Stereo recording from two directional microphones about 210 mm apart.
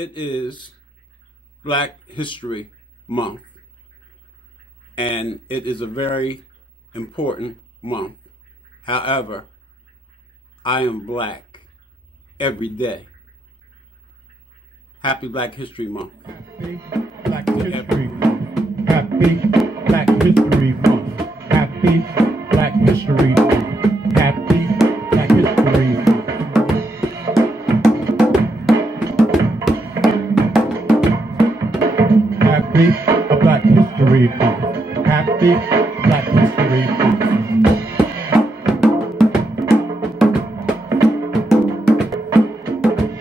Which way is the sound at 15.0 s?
25° left (ahead or behind).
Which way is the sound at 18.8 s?
15° right (ahead or behind).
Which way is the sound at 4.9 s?
25° left (ahead or behind).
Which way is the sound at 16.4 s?
10° right (ahead or behind).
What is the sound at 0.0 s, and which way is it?
Speech, 25° left (ahead or behind).